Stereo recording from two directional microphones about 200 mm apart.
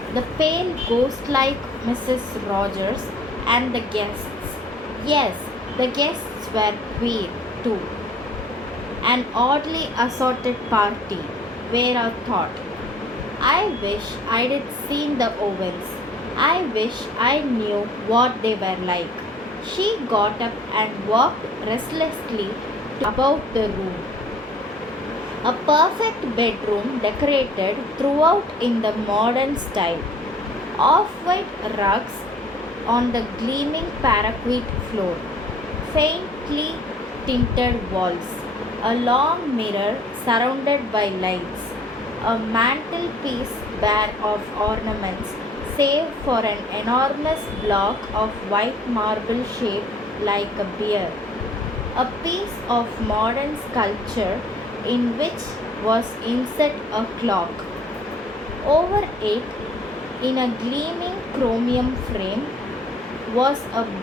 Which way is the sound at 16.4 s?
25° right (ahead or behind).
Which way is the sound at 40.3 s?
20° right (ahead or behind).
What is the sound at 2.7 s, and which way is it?
A woman's voice, 20° right (ahead or behind).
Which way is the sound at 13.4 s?
20° right (ahead or behind).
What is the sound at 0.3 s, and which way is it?
A woman's voice, 20° right (ahead or behind).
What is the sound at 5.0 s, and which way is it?
A woman's voice, 25° right (ahead or behind).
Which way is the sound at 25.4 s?
25° right (ahead or behind).